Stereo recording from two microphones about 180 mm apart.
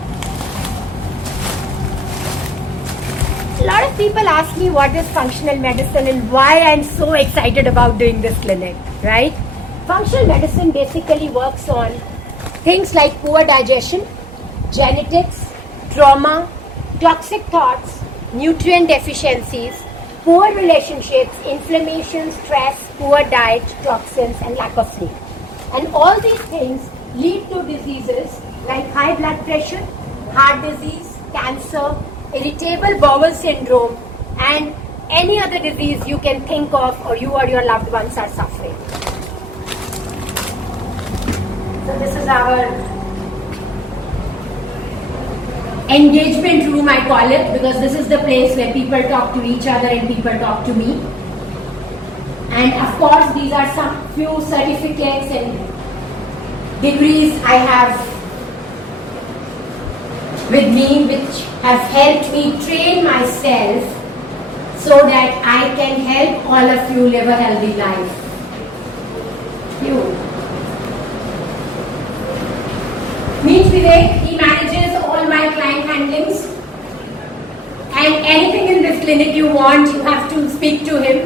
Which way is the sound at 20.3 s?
10° left (ahead or behind).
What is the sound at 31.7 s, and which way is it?
A woman's voice, 5° left (ahead or behind).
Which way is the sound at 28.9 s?
10° left (ahead or behind).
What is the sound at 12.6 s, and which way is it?
A woman's voice, 15° right (ahead or behind).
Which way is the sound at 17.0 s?
Centre (ahead or behind).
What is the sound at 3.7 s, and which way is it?
A woman's voice, 5° right (ahead or behind).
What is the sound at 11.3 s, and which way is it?
A woman's voice, centre (ahead or behind).